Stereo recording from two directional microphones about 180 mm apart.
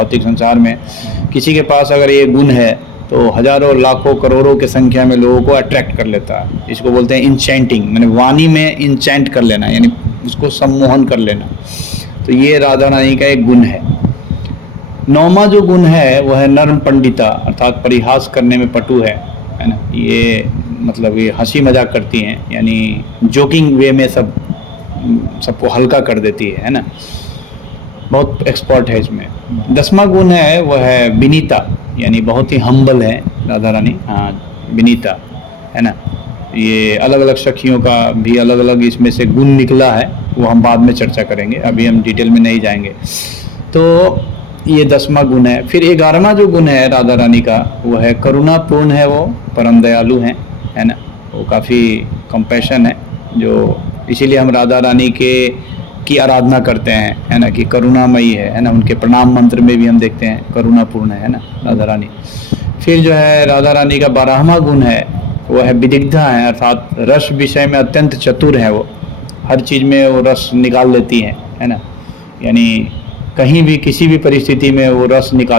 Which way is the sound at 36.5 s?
50° left (ahead or behind).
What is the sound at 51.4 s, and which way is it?
A man's voice, 55° left (ahead or behind).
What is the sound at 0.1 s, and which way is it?
A man's voice, 45° left (ahead or behind).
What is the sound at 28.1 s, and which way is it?
A man's voice, 45° left (ahead or behind).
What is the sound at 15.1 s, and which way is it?
A man's voice, 45° left (ahead or behind).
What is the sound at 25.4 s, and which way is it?
A man's voice, 50° left (ahead or behind).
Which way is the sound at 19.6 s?
45° left (ahead or behind).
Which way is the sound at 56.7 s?
50° left (ahead or behind).